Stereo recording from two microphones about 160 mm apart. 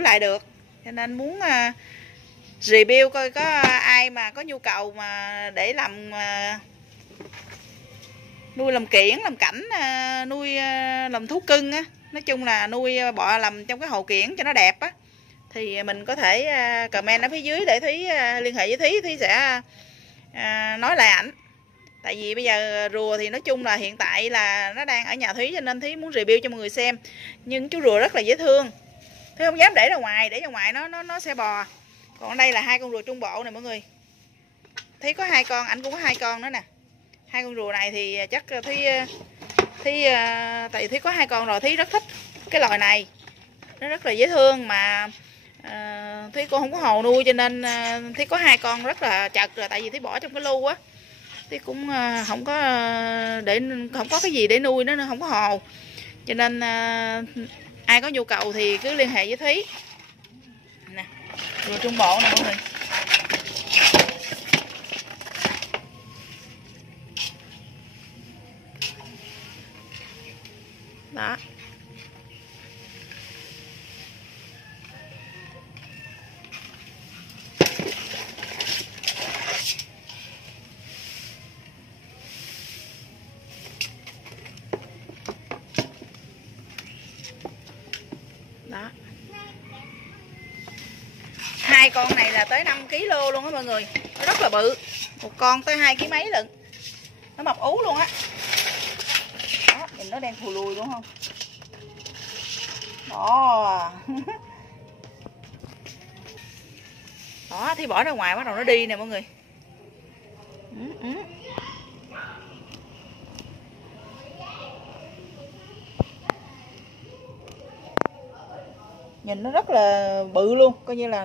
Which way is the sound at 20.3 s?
5° left (ahead or behind).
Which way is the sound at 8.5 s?
10° left (ahead or behind).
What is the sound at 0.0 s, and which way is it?
Speech, 15° left (ahead or behind).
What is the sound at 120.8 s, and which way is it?
Speech, 20° right (ahead or behind).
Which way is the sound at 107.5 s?
Centre (ahead or behind).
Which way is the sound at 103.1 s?
20° right (ahead or behind).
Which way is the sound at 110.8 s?
30° right (ahead or behind).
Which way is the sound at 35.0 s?
5° left (ahead or behind).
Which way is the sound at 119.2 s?
20° right (ahead or behind).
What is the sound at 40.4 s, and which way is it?
A woman's voice, 10° left (ahead or behind).